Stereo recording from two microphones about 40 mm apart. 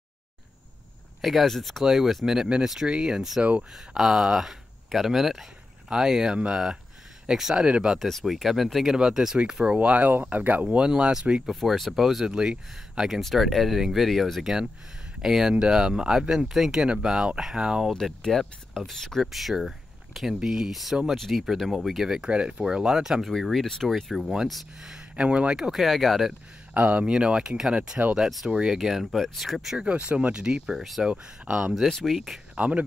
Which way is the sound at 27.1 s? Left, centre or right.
Right.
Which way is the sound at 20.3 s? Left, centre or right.
Centre.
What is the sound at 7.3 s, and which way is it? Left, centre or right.
Speech, centre.